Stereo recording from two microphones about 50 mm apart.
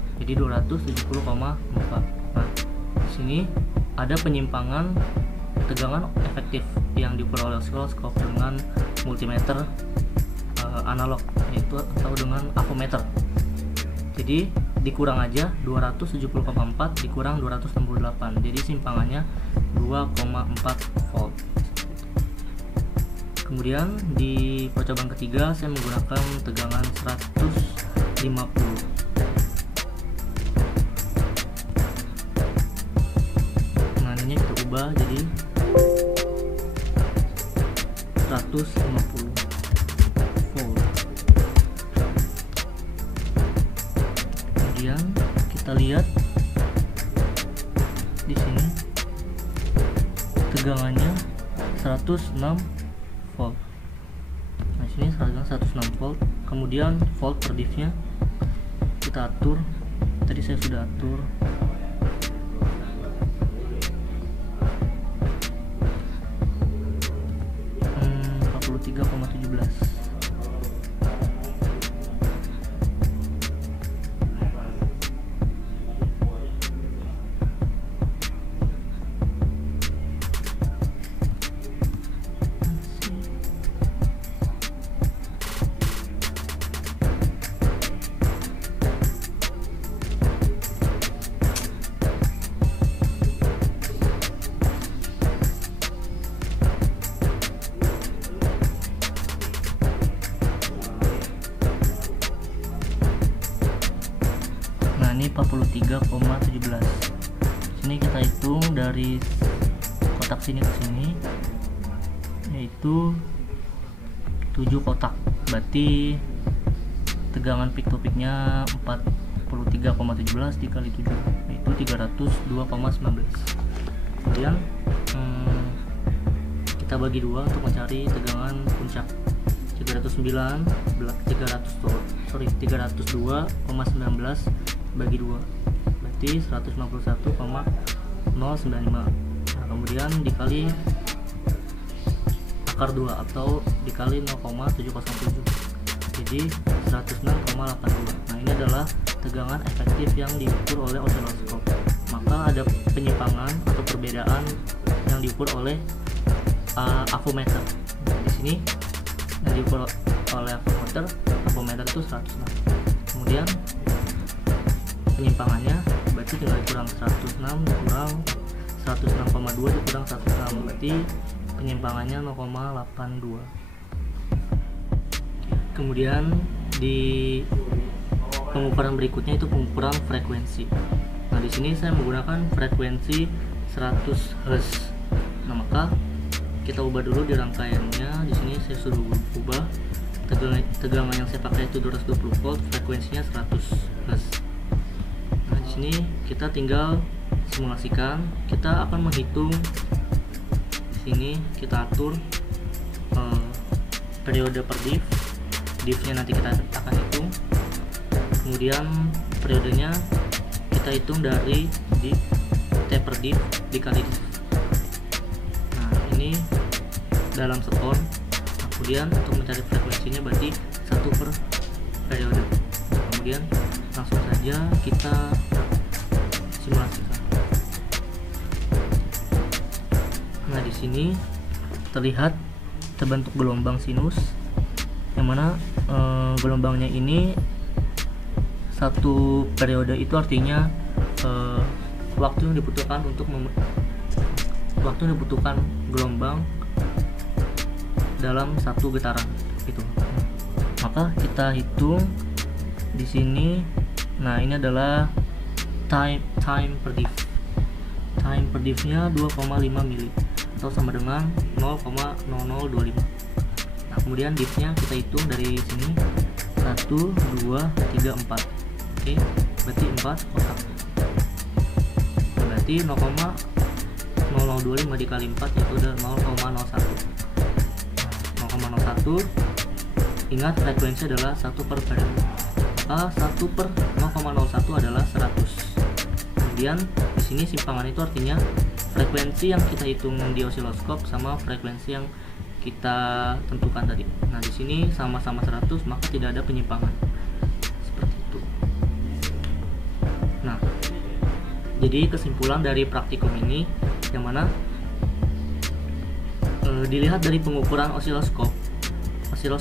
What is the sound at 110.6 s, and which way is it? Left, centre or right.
Speech, centre.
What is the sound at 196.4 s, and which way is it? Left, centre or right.
Speech, centre.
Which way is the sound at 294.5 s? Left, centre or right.
Centre.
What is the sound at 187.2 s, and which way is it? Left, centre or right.
Music, centre.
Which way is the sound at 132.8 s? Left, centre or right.
Centre.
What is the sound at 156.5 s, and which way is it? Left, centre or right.
Speech, centre.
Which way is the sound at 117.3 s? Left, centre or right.
Centre.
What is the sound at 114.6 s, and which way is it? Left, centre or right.
Speech, centre.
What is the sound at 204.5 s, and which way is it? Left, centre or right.
Music, centre.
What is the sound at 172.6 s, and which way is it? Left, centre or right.
Speech, centre.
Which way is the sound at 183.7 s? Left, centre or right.
Centre.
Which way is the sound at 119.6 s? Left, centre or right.
Centre.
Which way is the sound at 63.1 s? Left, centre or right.
Centre.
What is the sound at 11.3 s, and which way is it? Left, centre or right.
A man's voice, centre.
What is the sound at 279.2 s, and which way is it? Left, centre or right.
Speech, centre.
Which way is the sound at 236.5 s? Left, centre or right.
Centre.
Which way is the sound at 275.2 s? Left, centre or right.
Centre.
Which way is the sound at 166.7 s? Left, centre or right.
Centre.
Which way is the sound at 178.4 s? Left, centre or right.
Centre.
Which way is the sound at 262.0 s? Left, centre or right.
Centre.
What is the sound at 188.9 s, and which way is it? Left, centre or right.
Music, centre.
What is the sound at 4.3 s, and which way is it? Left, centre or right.
Speech, centre.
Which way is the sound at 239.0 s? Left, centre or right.
Left.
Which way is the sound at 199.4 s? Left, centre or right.
Centre.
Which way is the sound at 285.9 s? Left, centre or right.
Centre.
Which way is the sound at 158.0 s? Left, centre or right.
Centre.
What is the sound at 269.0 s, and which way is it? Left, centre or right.
Speech, centre.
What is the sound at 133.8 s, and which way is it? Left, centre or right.
Speech, centre.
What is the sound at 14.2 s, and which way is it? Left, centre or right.
A man's voice, centre.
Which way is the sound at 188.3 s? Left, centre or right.
Centre.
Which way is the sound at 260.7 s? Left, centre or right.
Centre.